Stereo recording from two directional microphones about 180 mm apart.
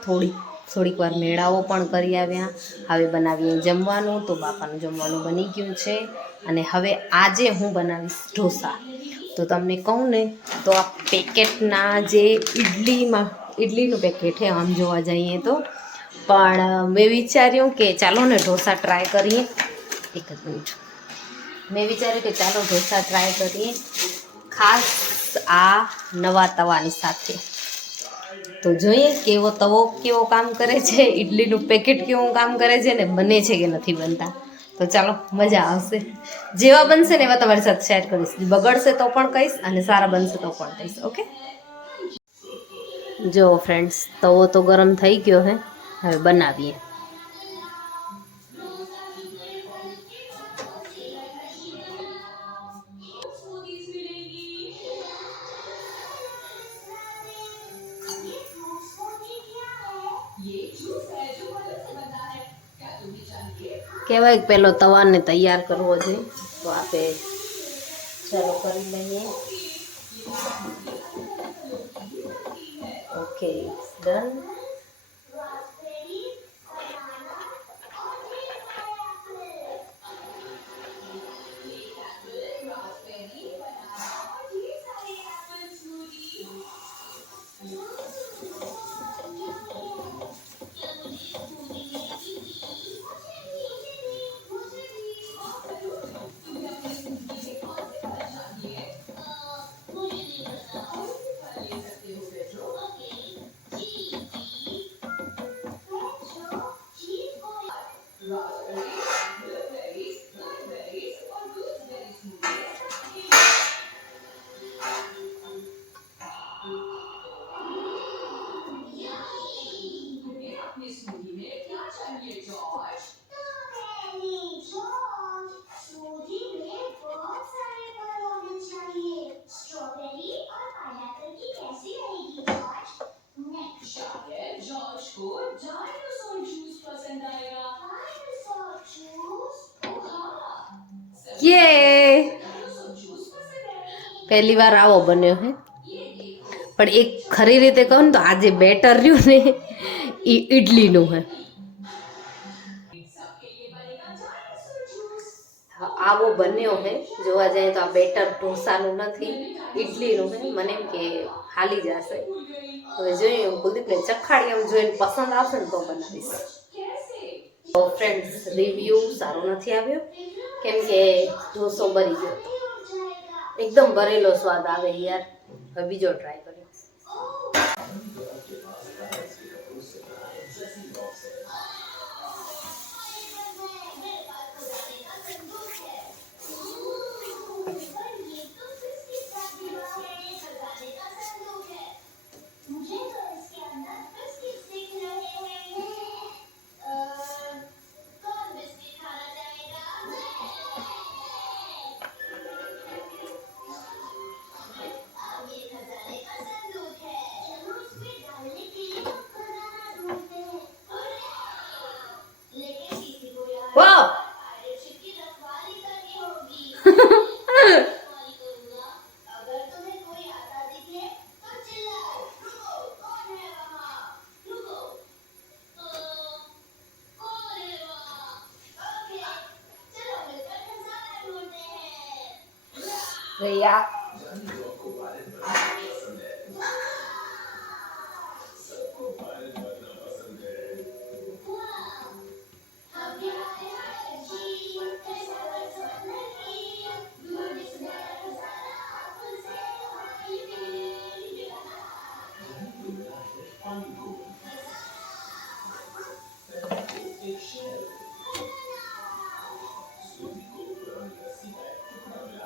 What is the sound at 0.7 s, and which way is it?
A woman's voice, centre (ahead or behind).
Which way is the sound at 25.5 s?
Centre (ahead or behind).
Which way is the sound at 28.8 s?
5° left (ahead or behind).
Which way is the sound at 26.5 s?
5° left (ahead or behind).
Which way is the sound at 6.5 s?
5° right (ahead or behind).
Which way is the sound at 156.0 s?
10° left (ahead or behind).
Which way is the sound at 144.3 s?
55° left (ahead or behind).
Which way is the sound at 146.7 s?
60° left (ahead or behind).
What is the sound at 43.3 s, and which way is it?
A woman's voice, 55° left (ahead or behind).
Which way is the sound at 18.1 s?
Centre (ahead or behind).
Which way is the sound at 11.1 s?
Centre (ahead or behind).